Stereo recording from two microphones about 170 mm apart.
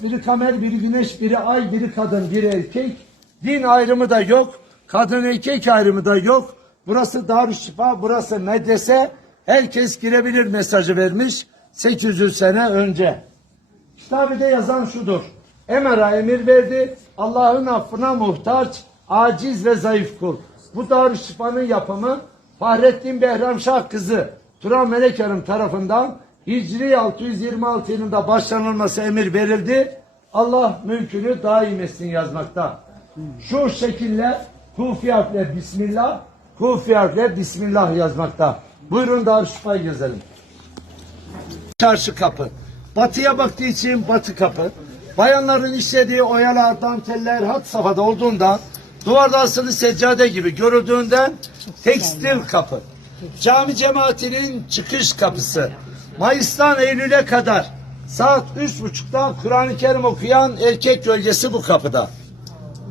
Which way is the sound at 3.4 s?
10° right (ahead or behind).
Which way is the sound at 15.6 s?
Centre (ahead or behind).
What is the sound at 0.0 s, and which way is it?
A man's voice, 30° right (ahead or behind).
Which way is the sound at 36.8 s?
15° right (ahead or behind).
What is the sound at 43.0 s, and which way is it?
A man's voice, 15° right (ahead or behind).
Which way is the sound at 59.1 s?
15° left (ahead or behind).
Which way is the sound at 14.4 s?
15° right (ahead or behind).